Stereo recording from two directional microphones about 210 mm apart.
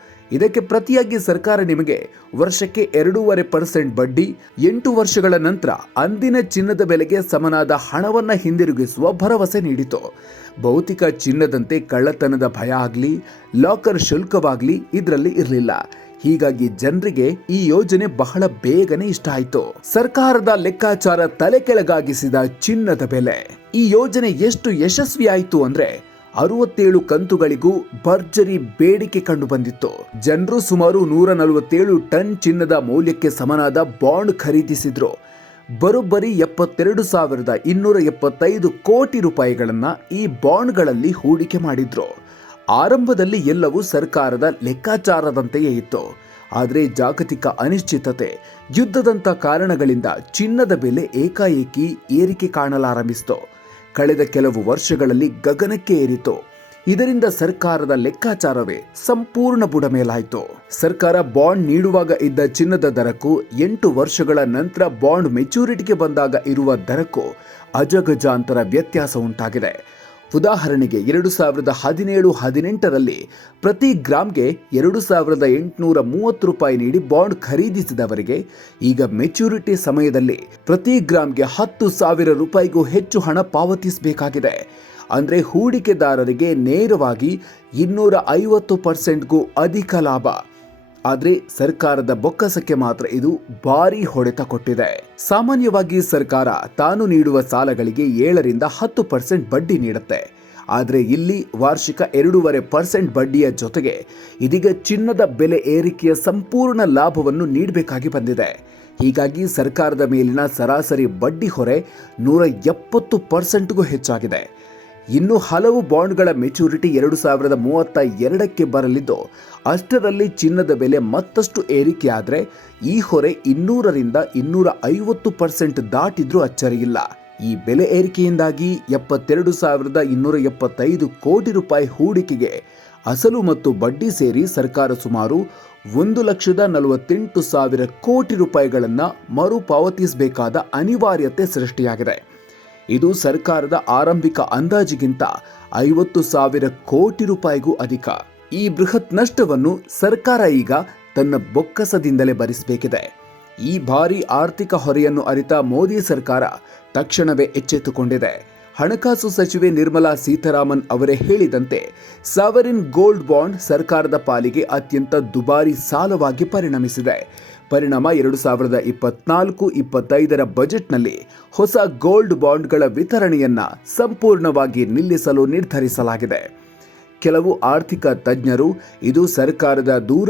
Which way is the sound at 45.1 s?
15° left (ahead or behind).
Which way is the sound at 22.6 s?
10° left (ahead or behind).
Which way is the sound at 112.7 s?
15° left (ahead or behind).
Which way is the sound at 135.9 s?
15° left (ahead or behind).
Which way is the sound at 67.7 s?
10° left (ahead or behind).